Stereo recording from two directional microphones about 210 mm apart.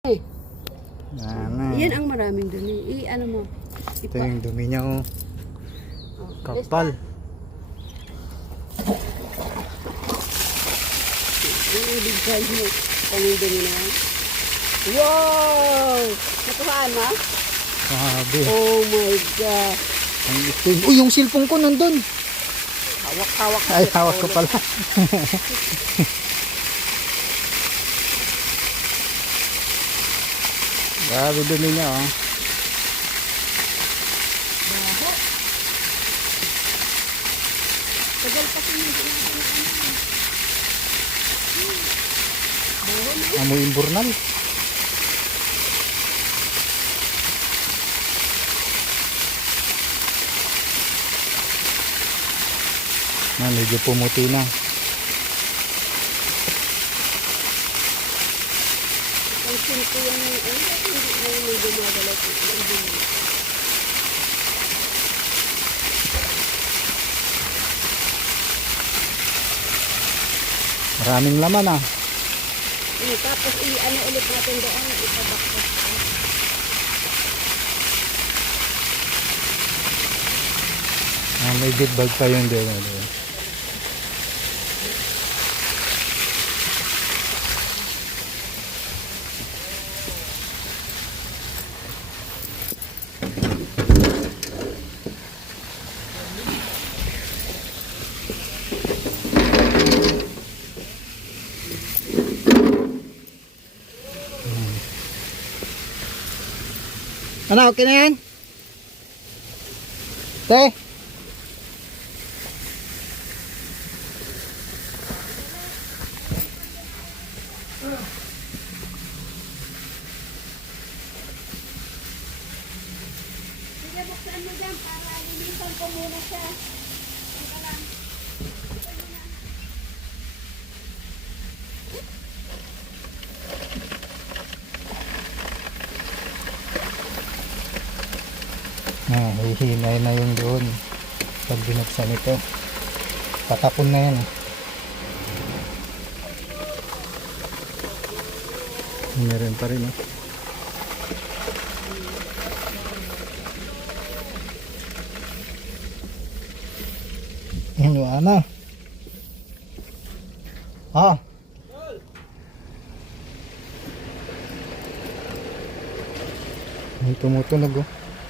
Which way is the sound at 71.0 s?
20° right (ahead or behind).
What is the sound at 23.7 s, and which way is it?
Speech, 15° right (ahead or behind).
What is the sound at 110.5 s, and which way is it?
Speech, 25° right (ahead or behind).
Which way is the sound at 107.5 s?
40° right (ahead or behind).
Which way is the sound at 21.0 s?
25° right (ahead or behind).